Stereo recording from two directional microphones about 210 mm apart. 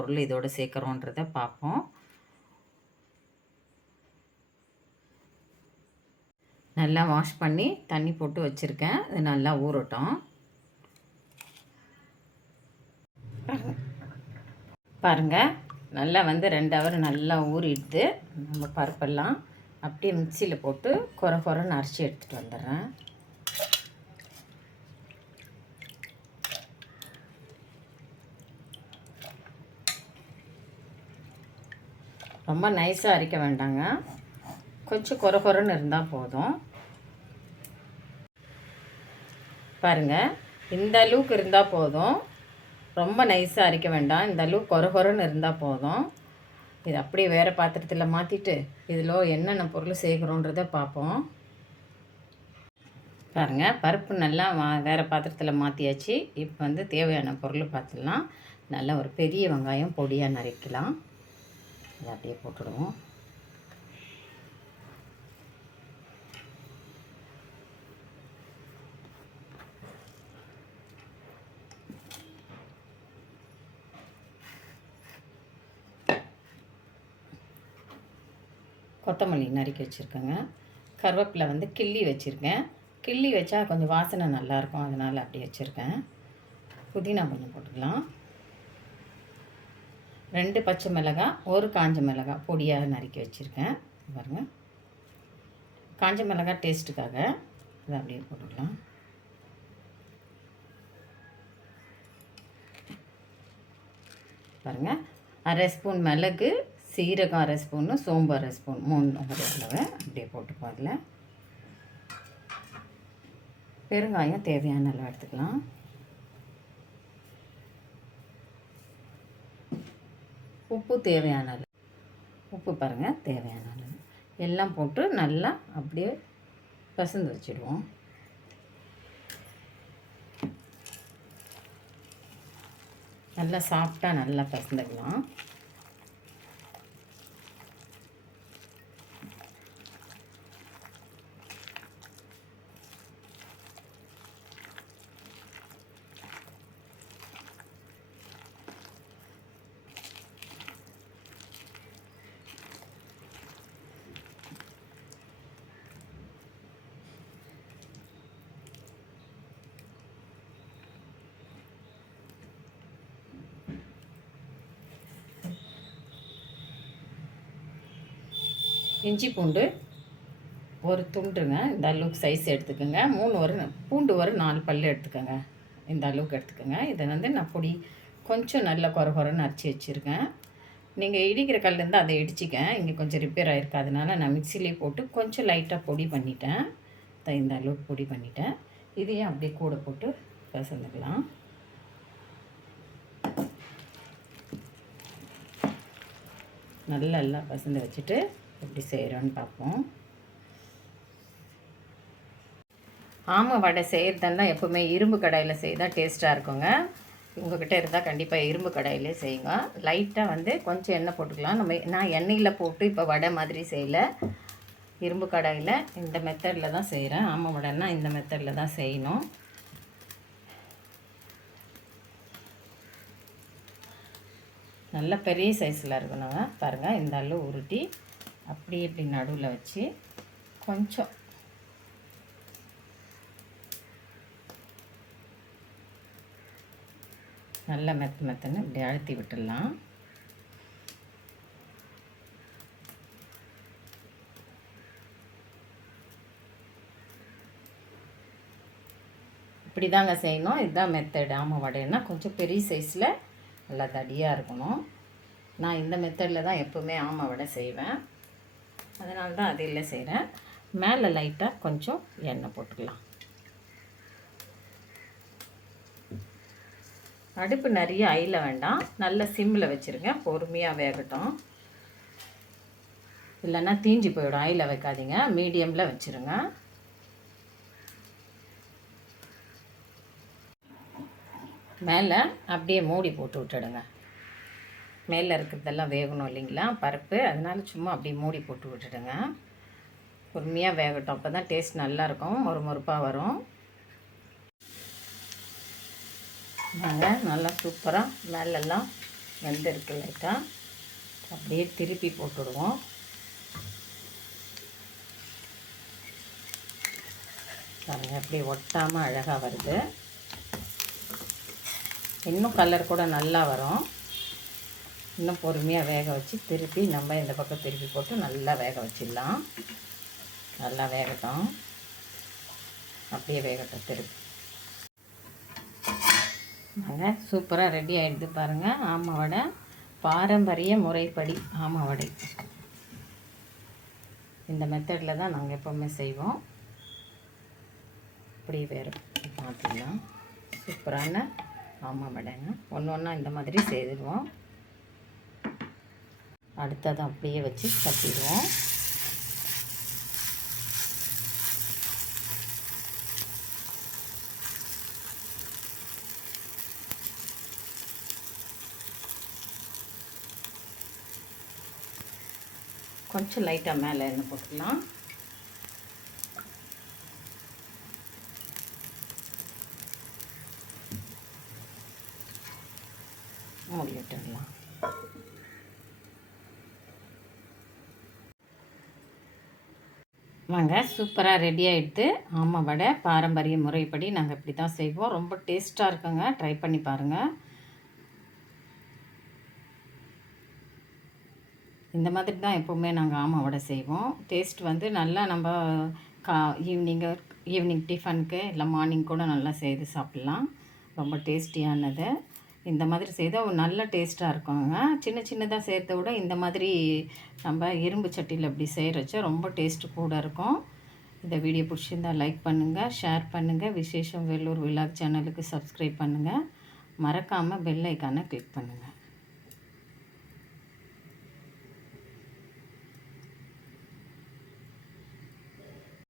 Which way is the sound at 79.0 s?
30° right (ahead or behind).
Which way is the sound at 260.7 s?
25° right (ahead or behind).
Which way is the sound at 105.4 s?
Centre (ahead or behind).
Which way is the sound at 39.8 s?
10° left (ahead or behind).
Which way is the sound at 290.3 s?
5° left (ahead or behind).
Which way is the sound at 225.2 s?
30° right (ahead or behind).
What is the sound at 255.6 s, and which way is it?
A woman's voice, 25° right (ahead or behind).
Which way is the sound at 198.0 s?
35° right (ahead or behind).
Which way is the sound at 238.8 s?
40° right (ahead or behind).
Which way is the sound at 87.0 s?
35° right (ahead or behind).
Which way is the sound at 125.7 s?
20° left (ahead or behind).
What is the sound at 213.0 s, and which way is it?
A woman's voice, centre (ahead or behind).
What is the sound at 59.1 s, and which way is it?
Speech, 10° left (ahead or behind).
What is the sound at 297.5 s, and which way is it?
Speech, centre (ahead or behind).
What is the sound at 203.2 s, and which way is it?
A woman's voice, 5° right (ahead or behind).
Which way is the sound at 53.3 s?
Centre (ahead or behind).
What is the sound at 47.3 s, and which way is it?
Speech, 15° left (ahead or behind).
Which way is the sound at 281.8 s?
20° right (ahead or behind).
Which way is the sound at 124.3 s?
10° right (ahead or behind).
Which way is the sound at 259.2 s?
10° left (ahead or behind).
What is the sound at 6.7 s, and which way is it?
Speech, 10° right (ahead or behind).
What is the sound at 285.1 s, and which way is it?
Speech, 10° right (ahead or behind).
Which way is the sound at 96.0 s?
35° right (ahead or behind).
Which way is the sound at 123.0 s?
10° right (ahead or behind).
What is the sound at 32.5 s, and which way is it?
A woman's voice, 20° right (ahead or behind).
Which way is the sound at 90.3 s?
30° right (ahead or behind).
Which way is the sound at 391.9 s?
5° left (ahead or behind).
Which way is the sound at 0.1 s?
Centre (ahead or behind).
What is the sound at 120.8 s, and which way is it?
A woman's voice, 15° left (ahead or behind).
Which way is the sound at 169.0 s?
30° right (ahead or behind).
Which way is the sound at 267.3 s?
15° left (ahead or behind).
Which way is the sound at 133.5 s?
40° right (ahead or behind).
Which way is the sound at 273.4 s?
15° right (ahead or behind).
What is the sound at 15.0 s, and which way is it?
Speech, 5° left (ahead or behind).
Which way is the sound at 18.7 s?
15° right (ahead or behind).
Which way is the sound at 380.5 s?
5° left (ahead or behind).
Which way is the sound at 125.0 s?
5° left (ahead or behind).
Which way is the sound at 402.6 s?
5° right (ahead or behind).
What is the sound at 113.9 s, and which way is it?
Speech, 10° left (ahead or behind).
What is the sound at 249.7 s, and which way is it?
A woman's voice, 25° right (ahead or behind).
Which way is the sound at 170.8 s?
30° right (ahead or behind).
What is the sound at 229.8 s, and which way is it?
A woman's voice, 45° right (ahead or behind).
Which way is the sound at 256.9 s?
10° left (ahead or behind).